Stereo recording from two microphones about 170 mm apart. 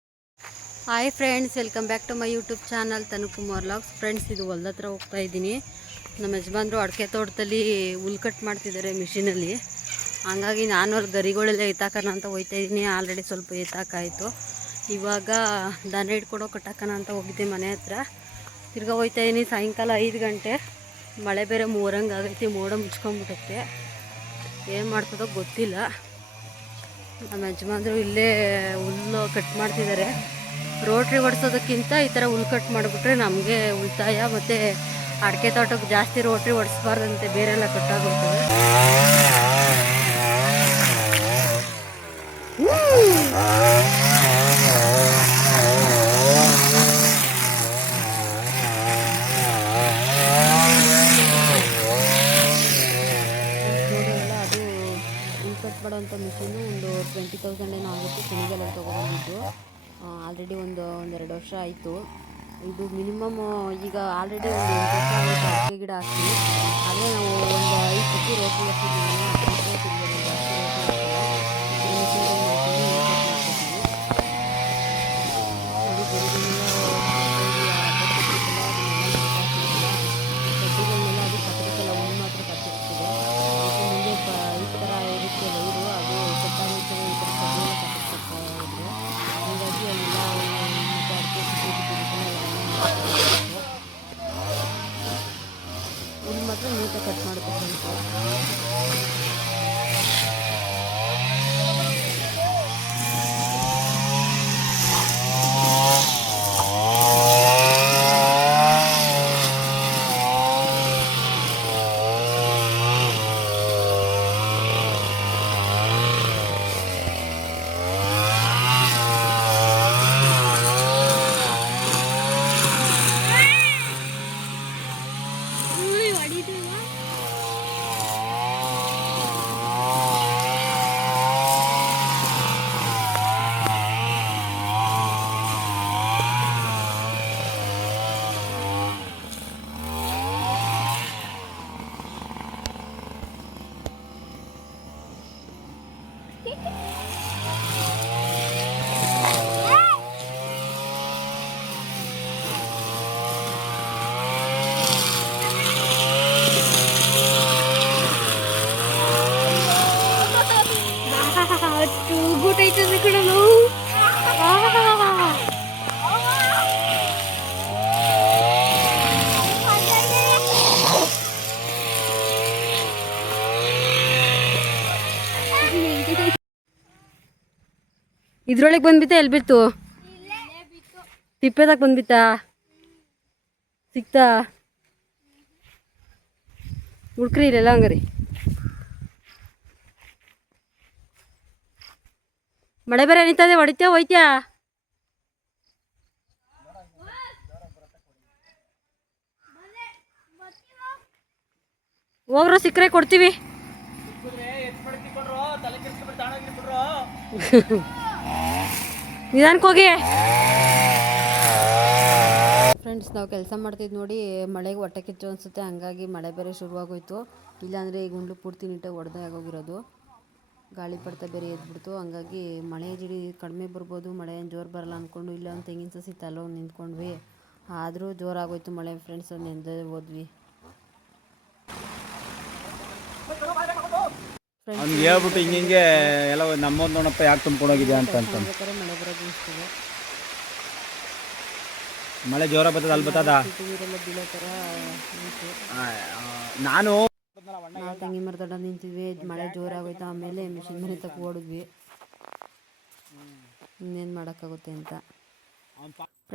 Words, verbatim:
Hi friends, welcome back to my YouTube channel Tanu Kumar vlogs. Friends, ಇದು ಹೊಲ್ದ ಹತ್ರ ಹೋಗ್ತಾ ಇದ್ದೀನಿ. ನಮ್ಮ ಯಜಮಾನ್ರು ಅಡಿಕೆ ತೋಟದಲ್ಲಿ ಹುಲ್ ಕಟ್ ಮಾಡ್ತಿದ್ದಾರೆ ಮಿಷಿನಲ್ಲಿ. ಹಂಗಾಗಿ ನಾನು ಅವ್ರ ಗರಿಗಳೆಲ್ಲ ಎತ್ತಾಕೋಣ ಅಂತ ಹೋಗ್ತಾ ಇದ್ದೀನಿ. ಆಲ್ರೆಡಿ ಸ್ವಲ್ಪ ಎತ್ತಾಕಾಯಿತು. ಇವಾಗ ದನ ಹಿಡ್ಕೊಡೋ ಕಟ್ಟಾಕೋಣ ಅಂತ ಹೋಗಿದ್ದೆ ಮನೆ ಹತ್ರ. ತಿರ್ಗಾ ಹೋಗ್ತಾ ಇದ್ದೀನಿ. ಸಾಯಂಕಾಲ ಐದು ಗಂಟೆ. ಮಳೆ ಬೇರೆ ಮೂರಂಗೆ ಆಗೈತಿ, ಮೋಡ ಮುಚ್ಕೊಂಡ್ಬಿಟ್ಟೈತೆ. ಏನು ಮಾಡ್ತದೋ ಗೊತ್ತಿಲ್ಲ. ನಮ್ಮ ಯಜಮಾನ್ರು ಇಲ್ಲೇ ಹುಲ್ಲು ಕಟ್ ಮಾಡ್ತಿದ್ದಾರೆ. ರೋಟ್ರಿ ಹೊಡ್ಸೋದಕ್ಕಿಂತ ಈ ಥರ ಹುಲ್ ಕಟ್ ಮಾಡಿಬಿಟ್ರೆ ನಮಗೆ ಉಳಿತಾಯ. ಮತ್ತು ಅಡಿಕೆ ತೋಟಕ್ಕೆ ಜಾಸ್ತಿ ರೋಟ್ರಿ ಹೊಡಿಸ್ಬಾರ್ದಂತೆ, ಬೇರೆಲ್ಲ ಕಟ್ಟಾಗೋಗ್ತದೆ. ಅದು ಹುಲ್ ಕಟ್ ಮಾಡೋಂಥ ಮಿಷಿನು ಒಂದು ಟ್ವೆಂಟಿ ತೌಸಂಡ್ ಏನೋ ಆಗುತ್ತೆ. ಶನಿಗೆಲ್ಲ ತೊಗೊಂಡಿದ್ದು ಆಲ್ರೆಡಿ ಒಂದು ಒಂದೆರಡು ವರ್ಷ ಆಯಿತು. ಇದು ಮಿನಿಮಮ್ ಈಗ ಆಲ್ರೆಡಿ ಒಂದು ಎಂಟು ವರ್ಷ ಆಗುತ್ತೆ ಅಡಿಕೆ ಗಿಡ ಹಾಕಿ. ಅದೇ ನಾವು ಒಂದು ಐದು ಸತಿ ರೋಟಿ ಹಾಕಿದ್ದೀವಿ. ಗಡ್ಡಿಗಳನ್ನೆಲ್ಲ ಅದು ಕತ್ತರಿಸಲ್ಲ, ಒಂದು ಮಾತ್ರ ಕತ್ತರಿಸ್ತಿದೆ. ಮುಂದೆ ಪ ಈ ಥರ ಇರುತ್ತೆ ವೈರು, ಅದು ಕಟ್ಟಾಗೋಯ್ತದೆ. ಈ ಥರ ಕಡ್ಡಿಯೆಲ್ಲ ಕತ್ತರಿಸ್ತಾ ಇದ್ದೆ. ಹೀಗಾಗಿ ಅಲ್ಲೆಲ್ಲ ಮತ್ತು ಅಡಿಕೆ ಹುಲ್ಲು ಮಾತ್ರ ನೀಟಾಗಿ ಕಟ್ ಮಾಡ್ಕೋಬೇಕು. ಗೊತ್ತಾಯ್ತದೆ ಕೂಡ ನಾವು ಇದ್ರೊಳಗೆ ಬಂದ್ಬಿತ್ತ. ಎಲ್ಲಿ ಬಿತ್ತು? ತಿಪ್ಪೆದಾಗ ಬಂದ್ಬಿತ್ತ. ಸಿಕ್ತಾ? ಹುಡ್ಕ್ರಿ ಇರಲ್ಲ ಹಂಗಾರಿ. ಮಳೆ ಬೇರೆ ನಿಂತದೆ. ಹೊಡಿತ್ಯಾ ಹೋಯ್ತ್ಯಾ? ಹೋಗ್ರೋ, ಸಿಕ್ಕರೆ ಕೊಡ್ತೀವಿ. ನಿಧಾನಕ್ಕೆ ಹೋಗಿ. ಫ್ರೆಂಡ್ಸ್, ನಾವು ಕೆಲಸ ಮಾಡ್ತಿದ್ದು ನೋಡಿ ಮಳೆಗೆ ಹೊಟ್ಟೆ ಕಿಚ್ಚು ಅನಿಸುತ್ತೆ. ಹಂಗಾಗಿ ಮಳೆ ಬೇರೆ ಶುರುವಾಗೋಯ್ತು. ಇಲ್ಲಾಂದರೆ ಈ ಗುಂಡ್ಲು ಪೂರ್ತಿ ನೀಟಾಗಿ ಹೊಡೆದೇ ಆಗೋಗಿರೋದು. ಗಾಳಿ ಪಡ್ತಾ ಬೇರೆ ಎದ್ಬಿಡ್ತು. ಹಂಗಾಗಿ ಮಳೆ ಜಿಡಿ ಕಡಿಮೆ ಬರ್ಬೋದು, ಮಳೆ ಏನು ಜೋರು ಬರಲ್ಲ ಅಂದ್ಕೊಂಡು ಇಲ್ಲ ಒಂದು ತೆಂಗಿನ ಸಸಿ ತಲೋ ನಿಂತ್ಕೊಂಡ್ವಿ. ಆದರೂ ಜೋರಾಗೋಯ್ತು ಮಳೆ. ಫ್ರೆಂಡ್ಸ್, ಒಂದು ನೆಂದೇ ಹೋದ್ವಿ. ಅವ್ನು ಹೇಳ್ಬಿಟ್ಟು ಹಿಂಗೆ ಎಲ್ಲ ನಮ್ಮೊಂದು ನೋಡಪ್ಪ ಯಾಕೆ ತುಂಬ್ಕೊಂಡೋಗಿದೆ ಅಂತ ಅಂತ ಮಳೆ ಬರೋದು ಅನಿಸ್ತದೆ. ಮಳೆ ಜೋರ ಬರ್ತದ ಅಲ್ಲಿ ಬರ್ತದ. ನೀರೆಲ್ಲ ಬೀಳೋ ಥರ ನಾನು ನಾವು ತೆಂಗಿ ಮರ ದೊಡ್ಡ ನಿಂತಿದ್ವಿ. ಮಳೆ ಜೋರಾಗೋಯ್ತು. ಆಮೇಲೆ ಮಿಷಿನ್ ಮನೆ ತಕ್ಕ ಓಡಿದ್ವಿ. ಇನ್ನೇನು ಮಾಡೋಕ್ಕಾಗುತ್ತೆ ಅಂತ.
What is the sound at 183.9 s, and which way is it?
Speech, 15° right (ahead or behind).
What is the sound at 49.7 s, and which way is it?
Chainsaw, centre (ahead or behind).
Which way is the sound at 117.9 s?
30° right (ahead or behind).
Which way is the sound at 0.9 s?
Centre (ahead or behind).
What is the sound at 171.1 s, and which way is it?
Chainsaw, 50° left (ahead or behind).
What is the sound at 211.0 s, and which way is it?
Chainsaw, 25° left (ahead or behind).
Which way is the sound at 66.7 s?
30° right (ahead or behind).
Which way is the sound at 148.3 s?
35° right (ahead or behind).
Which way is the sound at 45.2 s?
10° left (ahead or behind).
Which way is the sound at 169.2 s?
50° left (ahead or behind).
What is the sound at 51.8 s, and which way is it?
Vehicle, 10° left (ahead or behind).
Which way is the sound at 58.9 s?
25° right (ahead or behind).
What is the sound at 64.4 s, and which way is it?
Chainsaw, 10° left (ahead or behind).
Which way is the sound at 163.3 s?
15° left (ahead or behind).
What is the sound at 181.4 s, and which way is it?
Speech, 10° right (ahead or behind).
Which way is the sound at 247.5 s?
35° left (ahead or behind).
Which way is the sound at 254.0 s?
30° right (ahead or behind).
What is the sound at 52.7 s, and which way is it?
Vehicle, 60° right (ahead or behind).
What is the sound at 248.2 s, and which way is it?
Speech, 20° right (ahead or behind).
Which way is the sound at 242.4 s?
40° left (ahead or behind).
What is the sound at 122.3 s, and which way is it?
Vehicle, 15° right (ahead or behind).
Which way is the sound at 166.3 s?
20° left (ahead or behind).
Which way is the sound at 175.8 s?
50° left (ahead or behind).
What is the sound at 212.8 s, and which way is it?
A woman's voice, 30° right (ahead or behind).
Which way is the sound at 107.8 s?
Centre (ahead or behind).